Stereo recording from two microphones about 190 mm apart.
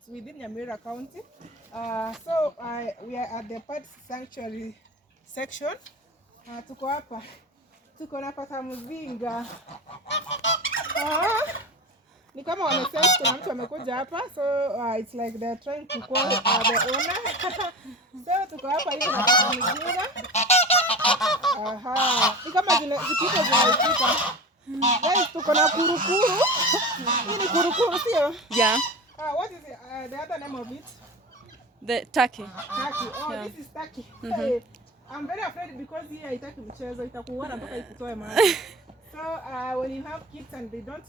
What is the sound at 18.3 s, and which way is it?
Speech, 35° right (ahead or behind).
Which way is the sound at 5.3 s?
80° left.